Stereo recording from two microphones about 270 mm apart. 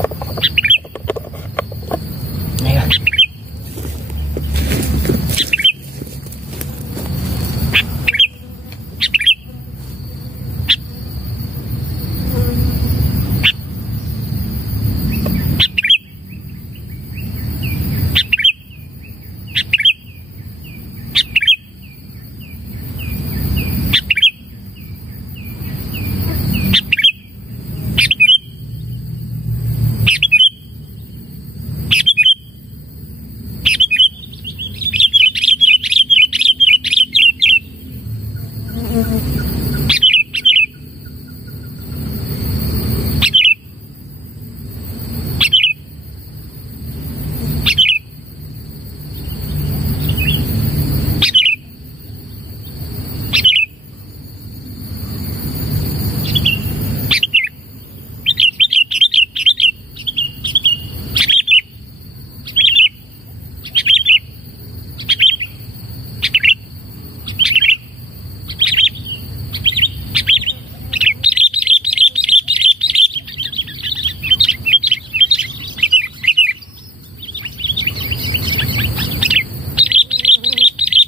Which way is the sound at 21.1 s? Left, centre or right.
Centre.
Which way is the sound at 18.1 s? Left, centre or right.
Centre.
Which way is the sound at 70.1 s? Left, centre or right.
Centre.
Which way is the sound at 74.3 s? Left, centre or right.
Centre.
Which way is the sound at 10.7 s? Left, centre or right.
Centre.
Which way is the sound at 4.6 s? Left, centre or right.
Right.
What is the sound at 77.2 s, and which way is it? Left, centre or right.
Insect, centre.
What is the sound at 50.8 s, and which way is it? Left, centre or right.
Bird, centre.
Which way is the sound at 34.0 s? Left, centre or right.
Right.